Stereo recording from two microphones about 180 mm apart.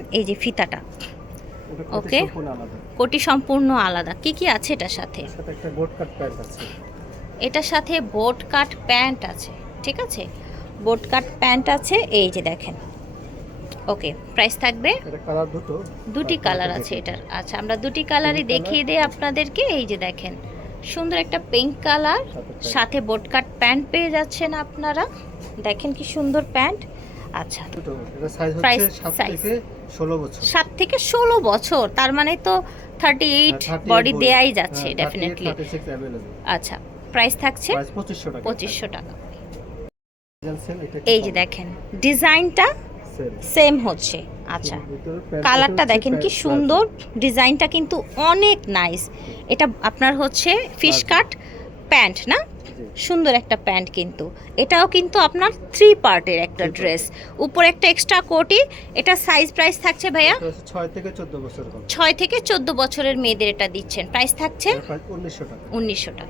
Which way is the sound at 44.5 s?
10° right (ahead or behind).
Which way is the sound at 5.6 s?
20° right (ahead or behind).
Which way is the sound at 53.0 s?
20° right (ahead or behind).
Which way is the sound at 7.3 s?
Centre (ahead or behind).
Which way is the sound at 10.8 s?
15° right (ahead or behind).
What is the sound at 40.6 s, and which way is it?
A woman's voice, 5° right (ahead or behind).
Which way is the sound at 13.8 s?
5° right (ahead or behind).